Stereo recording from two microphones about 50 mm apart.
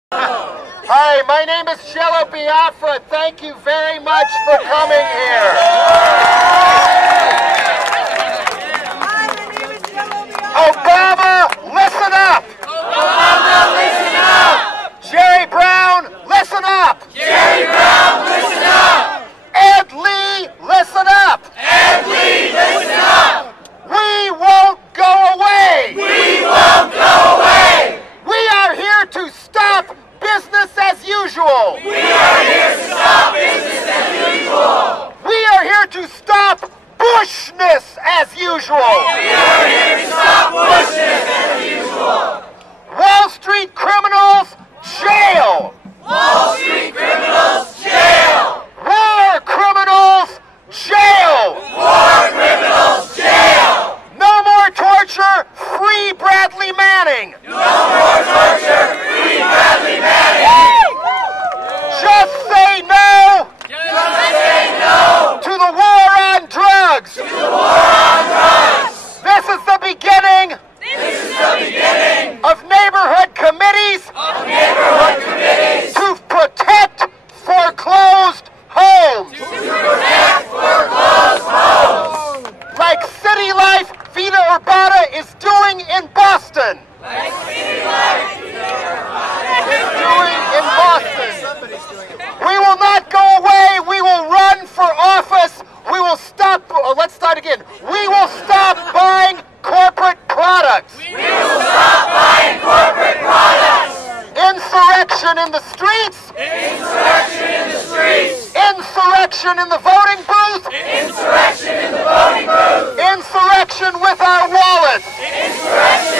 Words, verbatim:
Hi, my name is Cello Biafra. Thank you very much for coming here. Obama, listen up! Obama, listen up! Jerry Brown, listen up! Jerry Brown, listen up! Ed Lee, listen up! Ed Lee, listen up! We won't go away! We won't go away! We are here to stop business as usual! We are here to stop business as usual! We are here to stop Bushness as usual! We are here to stop Bushness as usual! Wall Street criminals, jail! Wall Street criminals, jail! War criminals, jail! War criminals, jail! No more torture, free Bradley Manning! No more torture, free Bradley Manning! Just say no! Just say no! To the war on drugs! To the war on drugs! This is the beginning! This is the beginning! Of neighborhood committees! Of neighborhood committees! To protect foreclosed homes! To protect foreclosed homes! Like City Life Vida Urbana is doing in Boston! Like City Life Vida Urbana is doing in Boston! We will not go away! We will run for office! We will stop, oh, let's start again. We will stop buying corporate products. We will stop buying corporate products. Insurrection in the streets. Insurrection in the streets. Insurrection in the voting booth. Insurrection in the voting booth. Insurrection with our wallets. Insurrection.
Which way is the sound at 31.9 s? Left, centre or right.
Right.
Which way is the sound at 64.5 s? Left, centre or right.
Right.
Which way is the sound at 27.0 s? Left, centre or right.
Right.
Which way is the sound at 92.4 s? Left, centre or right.
Centre.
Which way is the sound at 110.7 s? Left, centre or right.
Right.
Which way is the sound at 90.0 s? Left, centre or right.
Centre.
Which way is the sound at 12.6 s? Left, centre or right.
Left.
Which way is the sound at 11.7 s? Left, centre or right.
Centre.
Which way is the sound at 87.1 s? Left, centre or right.
Right.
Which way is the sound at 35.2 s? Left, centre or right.
Centre.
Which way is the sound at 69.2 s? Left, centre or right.
Centre.